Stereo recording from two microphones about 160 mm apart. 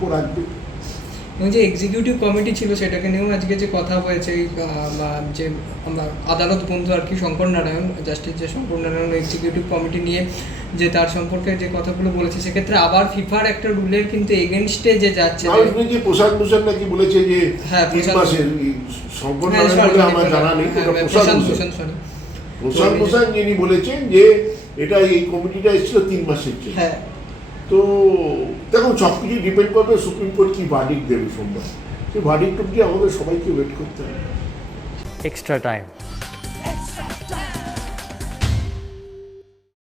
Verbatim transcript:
রাখবে। এবং যে এক্সিকিউটিভ কমিটি ছিল সেটাকে নিয়েও আজকে যে কথা হয়েছে, যে আমরা আদালত বন্ধু আর কি শঙ্কর নারায়ণ, জাস্টিস যে শঙ্কর নারায়ণ এক্সিকিউটিভ কমিটি নিয়ে যে তার সম্পর্কে যে কথাগুলো বলেছে, সেক্ষেত্রে আবার ফিফার একটা রুলের কিন্তু এগেনস্টে যে যাচ্ছে। প্রশান্ত ভূষণ নাকি বলেছে যে হ্যাঁ শঙ্কর নারায়ণ আমার জানা নেই, প্রশান্ত ভূষণ সরি প্রশান্ত ভূষণ যিনি বলেছেন যে এটা এই কমিটিটা এসেছিল তিন মাসের জন্য। হ্যাঁ, তো দেখুন সব কিছু ডিপেন্ড করবে সুপ্রিম কোর্ট কি ভার্ডিক্ট দেবে সোমবার, সেই ভার্ডিক্ট অবধি আমাদের সবাইকে ওয়েট করতে হবে। Extra time.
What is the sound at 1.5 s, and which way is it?
A man's voice, 90° left.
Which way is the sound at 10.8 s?
90° left.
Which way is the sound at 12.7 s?
90° left.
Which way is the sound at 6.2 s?
90° left.